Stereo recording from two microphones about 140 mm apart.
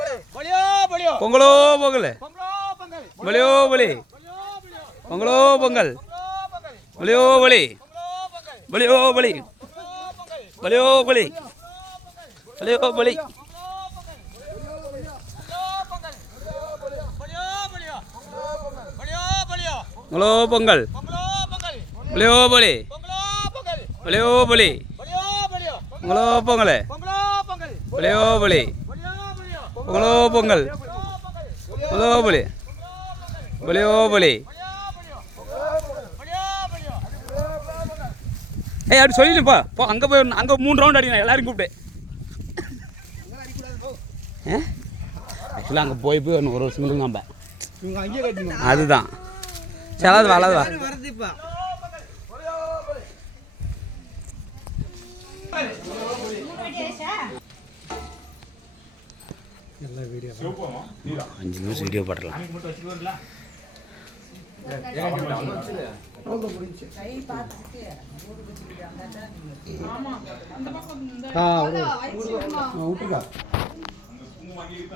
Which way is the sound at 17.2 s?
5° right (ahead or behind).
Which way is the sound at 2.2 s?
15° right (ahead or behind).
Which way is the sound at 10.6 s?
Centre (ahead or behind).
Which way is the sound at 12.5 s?
Centre (ahead or behind).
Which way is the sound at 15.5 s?
35° right (ahead or behind).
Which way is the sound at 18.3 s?
25° right (ahead or behind).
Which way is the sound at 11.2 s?
20° right (ahead or behind).